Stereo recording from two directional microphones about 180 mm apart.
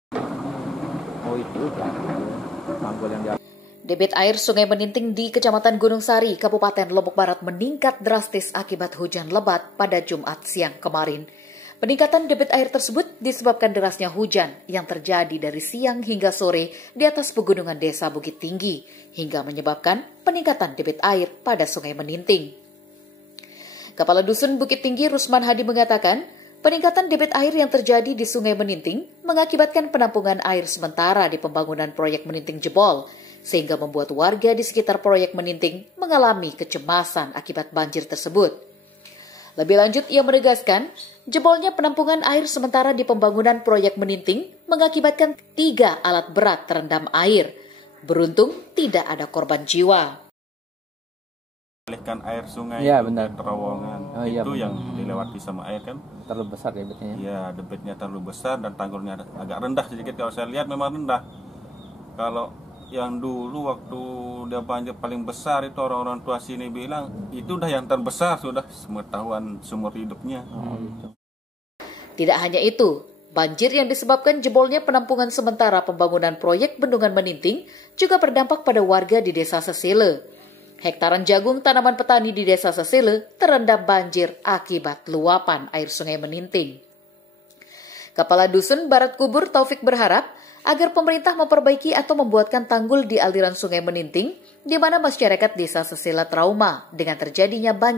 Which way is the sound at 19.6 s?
20° left (ahead or behind).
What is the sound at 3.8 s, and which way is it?
Speech, 20° left (ahead or behind).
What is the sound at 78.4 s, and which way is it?
A woman's voice, 20° left (ahead or behind).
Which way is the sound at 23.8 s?
20° left (ahead or behind).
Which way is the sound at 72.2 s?
20° left (ahead or behind).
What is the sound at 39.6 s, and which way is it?
Speech, 20° left (ahead or behind).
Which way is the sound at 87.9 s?
15° left (ahead or behind).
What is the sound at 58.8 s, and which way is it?
Speech, centre (ahead or behind).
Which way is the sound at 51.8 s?
Centre (ahead or behind).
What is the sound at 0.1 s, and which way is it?
Vehicle, centre (ahead or behind).